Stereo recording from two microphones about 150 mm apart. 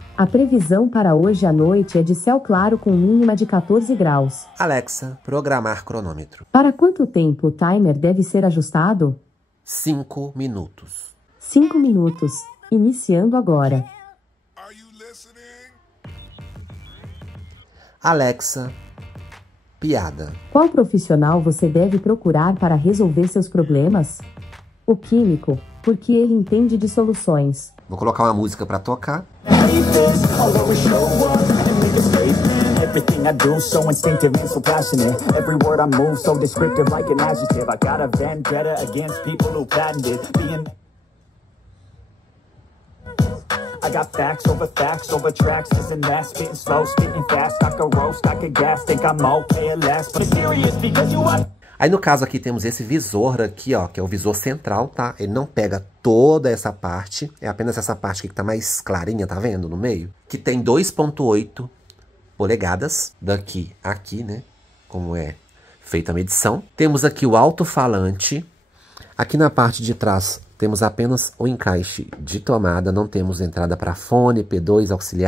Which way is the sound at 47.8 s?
30° left (ahead or behind).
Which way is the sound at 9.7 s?
15° right (ahead or behind).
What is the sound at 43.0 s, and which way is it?
Music, 25° left (ahead or behind).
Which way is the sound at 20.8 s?
20° left (ahead or behind).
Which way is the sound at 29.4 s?
25° left (ahead or behind).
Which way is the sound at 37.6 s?
25° left (ahead or behind).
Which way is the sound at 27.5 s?
5° right (ahead or behind).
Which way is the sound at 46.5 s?
30° left (ahead or behind).